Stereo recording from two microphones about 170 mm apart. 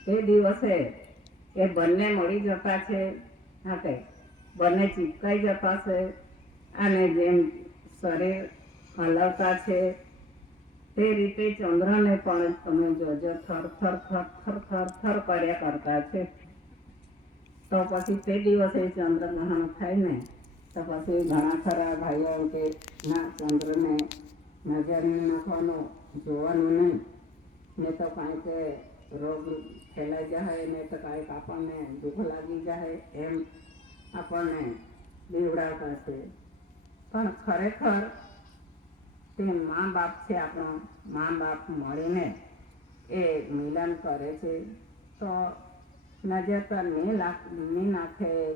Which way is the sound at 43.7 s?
65° left (ahead or behind).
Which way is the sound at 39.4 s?
65° left (ahead or behind).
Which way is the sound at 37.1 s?
65° left (ahead or behind).